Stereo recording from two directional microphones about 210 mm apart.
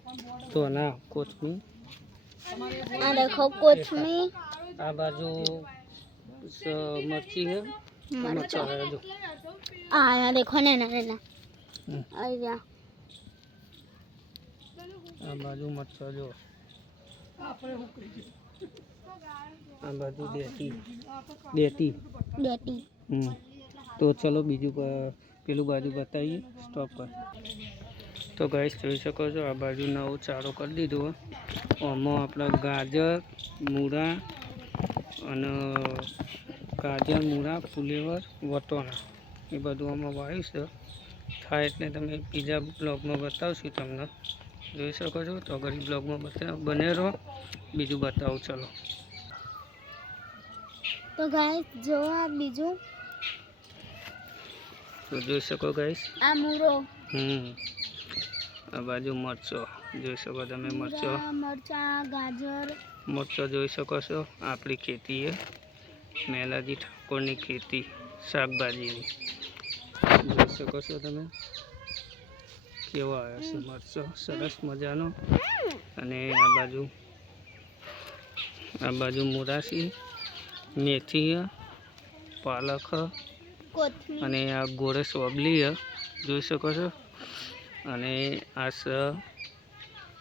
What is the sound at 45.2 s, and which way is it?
Speech, 15° left (ahead or behind).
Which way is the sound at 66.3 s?
5° right (ahead or behind).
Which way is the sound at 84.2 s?
Centre (ahead or behind).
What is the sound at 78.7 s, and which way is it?
Speech, 10° left (ahead or behind).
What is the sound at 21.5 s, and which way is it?
Speech, 40° left (ahead or behind).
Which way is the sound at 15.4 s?
25° left (ahead or behind).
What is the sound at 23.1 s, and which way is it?
A man's voice, 35° left (ahead or behind).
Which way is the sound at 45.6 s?
5° left (ahead or behind).